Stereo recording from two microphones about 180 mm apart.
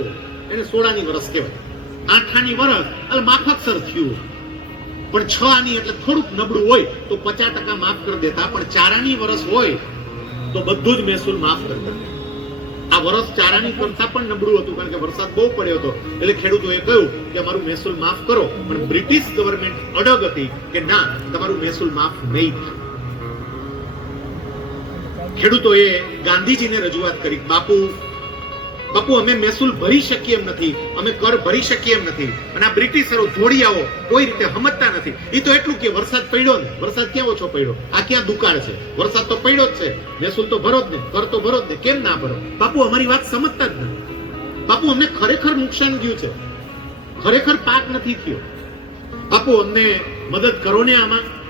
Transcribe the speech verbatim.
એને સોળાની વરસ કહેવાય. આઠાની વરસ એટલે માફકસર થયું, પણ છ આની એટલે થોડુંક નબળું હોય તો પચાસ ટકા માફ કરી દેતા, પણ ચારાની વરસ હોય તો બધું જ મહેસૂલ માફ કરી દેતા. આ વરસ ચારાની કરતા પણ નબળું હતું, કારણ કે વરસાદ બહુ પડ્યો હતો, એટલે ખેડૂતોએ કહ્યું કે અમારું મહેસૂલ માફ કરો. પણ બ્રિટિશ ગવર્મેન્ટ અડગ હતી કે ના, તમારું મહેસૂલ માફ નહીં થાય. ખેડૂતોએ ગાંધીજીને રજૂઆત કરી, બાપુ બાપુ અમે મહેસૂલ ભરી શકીએ એમ નથી, અમે કર ભરી શકીએ એમ નથી, અને આ બ્રિટિશરો જોડિયાઓ કોઈ રીતે સમજતા નથી. એ તો એટલું કે વરસાદ પડ્યો ને, વરસાદ ક્યાં ઓછો પડ્યો, આ ક્યાં દુકાળ છે, વરસાદ તો પડ્યો જ છે, મહેસૂલ તો ભરો જ ને, કર તો ભરો જ ને, કેમ ના ભરો? બાપુ અમારી વાત સમજતા જ નથી. બાપુ અમને ખરેખર નુકસાન થયું છે, ખરેખર પાક નથી થયો, બાપુ અમને મદદ કરો ને આમાં.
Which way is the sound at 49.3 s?
30° left (ahead or behind).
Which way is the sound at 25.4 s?
30° left (ahead or behind).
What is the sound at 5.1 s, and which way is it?
A man's voice, 25° left (ahead or behind).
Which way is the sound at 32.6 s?
25° left (ahead or behind).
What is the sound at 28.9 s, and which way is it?
A man's voice, 25° left (ahead or behind).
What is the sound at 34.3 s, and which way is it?
Speech, 25° left (ahead or behind).